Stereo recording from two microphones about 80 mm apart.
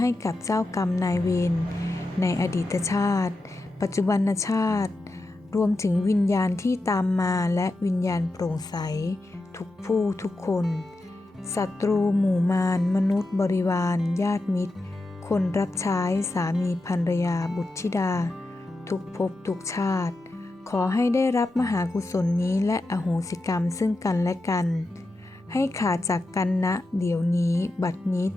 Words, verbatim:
ให้กับเจ้ากรรมนายเวรในอดีตชาติปัจจุบันชาติรวมถึงวิญญาณที่ตามมาและวิญญาณโปร่งใสทุกผู้ทุกคนศัตรูหมู่มารมนุษย์บริวารญาติมิตรคนรับใช้สามีภรรยาบุตรธิดาทุกภพทุกชาติขอให้ได้รับมหากุศลนี้และอโหสิกรรมซึ่งกันและกันให้ขาดจากกันณเดี๋ยวนี้บัดนี้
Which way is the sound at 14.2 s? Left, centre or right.
Left.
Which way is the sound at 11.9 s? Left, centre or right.
Centre.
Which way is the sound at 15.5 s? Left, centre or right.
Left.